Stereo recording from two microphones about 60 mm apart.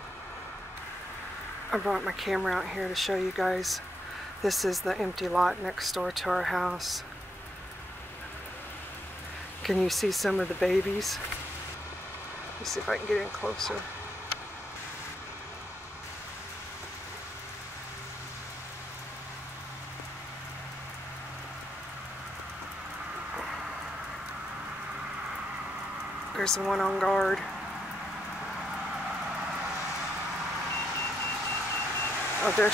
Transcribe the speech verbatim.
I brought my camera out here to show you guys. This is the empty lot next door to our house. Can you see some of the babies? Let me see if I can get in closer. There's the one on guard. Oh, there's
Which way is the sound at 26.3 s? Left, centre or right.
Centre.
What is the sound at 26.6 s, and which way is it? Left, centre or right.
Speech, centre.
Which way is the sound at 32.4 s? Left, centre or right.
Left.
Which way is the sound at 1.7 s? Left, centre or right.
Centre.